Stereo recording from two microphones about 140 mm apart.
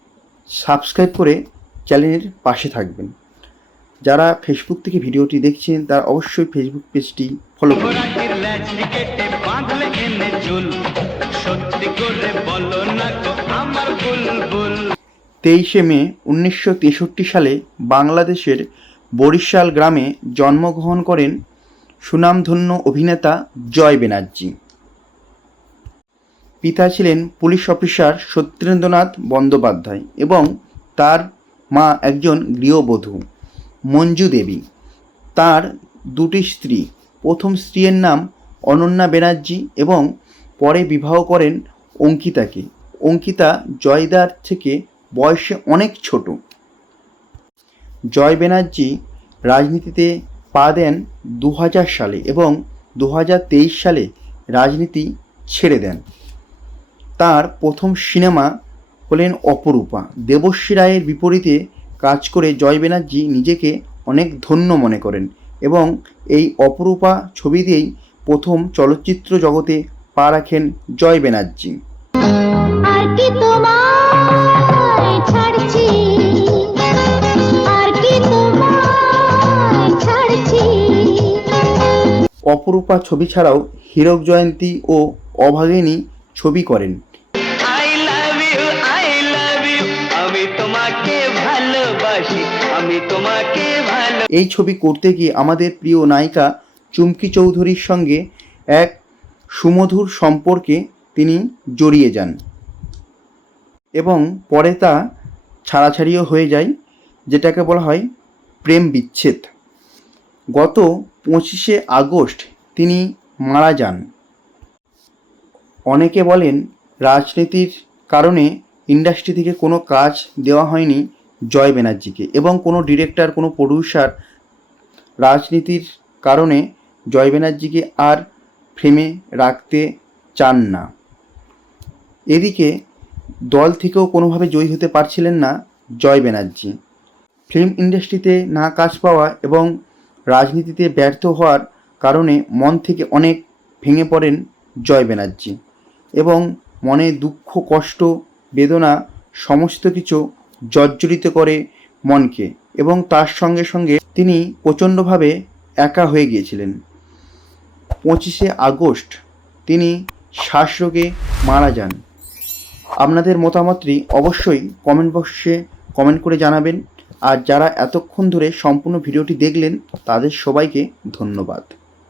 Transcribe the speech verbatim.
Subscribe করে চ্যানেলের পাশে থাকবেন। যারা ফেসবুক থেকে ভিডিওটি দেখছেন তারা অবশ্যই ফেসবুক পেজটি ফলো করুন। তেইশে মে উনিশশো তেষট্টি সালে বাংলাদেশের বরিশাল গ্রামে জন্মগ্রহণ করেন সুনামধন্য অভিনেতা জয় ব্যানার্জি। পিতা ছিলেন পুলিশ অফিসার সত্যেন্দ্রনাথ বন্দ্যোপাধ্যায় এবং তার মা একজন গৃহবধূ মঞ্জু দেবী। তার দুটি স্ত্রী, প্রথম স্ত্রীর নাম অনন্যা ব্যানার্জি এবং পরে বিবাহ করেন অঙ্কিতাকে। অঙ্কিতা জয়দার থেকে বয়সে অনেক ছোট। জয় ব্যানার্জি রাজনীতিতে পা দেন দু হাজার সালে এবং দু হাজার তেইশ সালে রাজনীতি ছেড়ে দেন। তার প্রথম সিনেমা হলেন অপরূপা। দেবশ্রী রায়ের বিপরীতে কাজ করে জয় ব্যানার্জি নিজেকে অনেক ধন্য মনে করেন এবং এই অপরূপা ছবি দিয়েই প্রথম চলচ্চিত্র জগতে পা রাখেন জয় ব্যানার্জি। অপরূপা ছবি ছাড়াও হীরক জয়ন্তী ও অভাগিনী ছবি করেন। এই ছবি করতে গিয়ে আমাদের প্রিয় নায়িকা চুমকি চৌধুরীর সঙ্গে এক সুমধুর সম্পর্কে তিনি জড়িয়ে যান এবং পরে তা ছাড়াছাড়িও হয়ে যায়, যেটাকে বলা হয় প্রেম বিচ্ছেদ। গত পঁচিশে আগস্ট তিনি মারা যান। অনেকে বলেন রাজনীতির কারণে ইন্ডাস্ট্রি থেকে কোনো কাজ দেওয়া হয়নি জয় ব্যানার্জিকে এবং কোনো ডিরেক্টর, কোনো প্রডিউসার রাজনীতির কারণে জয় ব্যানার্জিকে আর ফ্রেমে রাখতে চান না। এদিকে দল থেকেও কোনোভাবে জয়ী হতে পারছিলেন না জয় ব্যানার্জি। ফিল্ম ইন্ডাস্ট্রিতে না কাজ পাওয়া এবং রাজনীতিতে ব্যর্থ হওয়ার কারণে মন থেকে অনেক ভেঙে পড়েন জয় ব্যানার্জি এবং মনে দুঃখ, কষ্ট, বেদনা সমস্ত কিছু জর্জরিত করে মনকে এবং তার সঙ্গে সঙ্গে তিনি প্রচণ্ডভাবে একা হয়ে গিয়েছিলেন। পঁচিশে আগস্ট তিনি শ্বাসরোগে মারা যান। আপনাদের মতামতটি অবশ্যই কমেন্ট বক্সে কমেন্ট করে জানাবেন। আর যারা এতক্ষণ ধরে সম্পূর্ণ ভিডিওটি দেখলেন তাদের সবাইকে ধন্যবাদ।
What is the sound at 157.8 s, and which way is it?
Speech, centre (ahead or behind).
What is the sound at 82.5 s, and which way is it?
Speech, 10° right (ahead or behind).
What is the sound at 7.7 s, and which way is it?
Music, centre (ahead or behind).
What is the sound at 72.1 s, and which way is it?
Music, centre (ahead or behind).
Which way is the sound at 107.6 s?
10° right (ahead or behind).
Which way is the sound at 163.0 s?
10° right (ahead or behind).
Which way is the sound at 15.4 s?
10° right (ahead or behind).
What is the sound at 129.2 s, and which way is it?
Speech, 10° right (ahead or behind).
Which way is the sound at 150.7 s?
5° right (ahead or behind).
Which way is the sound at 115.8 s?
15° right (ahead or behind).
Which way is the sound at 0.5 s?
15° right (ahead or behind).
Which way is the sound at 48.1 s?
10° right (ahead or behind).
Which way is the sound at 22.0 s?
10° right (ahead or behind).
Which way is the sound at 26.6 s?
10° right (ahead or behind).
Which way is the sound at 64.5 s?
5° right (ahead or behind).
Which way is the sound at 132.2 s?
15° right (ahead or behind).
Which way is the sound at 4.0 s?
15° right (ahead or behind).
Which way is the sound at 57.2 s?
15° right (ahead or behind).